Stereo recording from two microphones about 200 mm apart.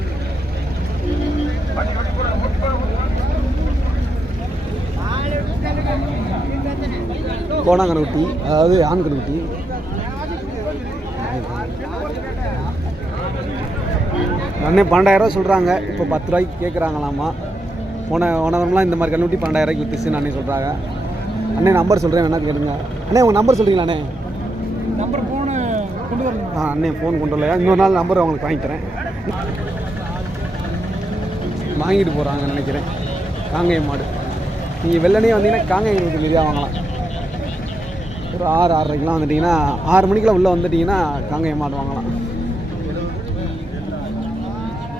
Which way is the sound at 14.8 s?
Centre (ahead or behind).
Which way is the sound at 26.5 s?
5° right (ahead or behind).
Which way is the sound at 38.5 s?
15° right (ahead or behind).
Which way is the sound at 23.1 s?
15° right (ahead or behind).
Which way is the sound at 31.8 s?
Centre (ahead or behind).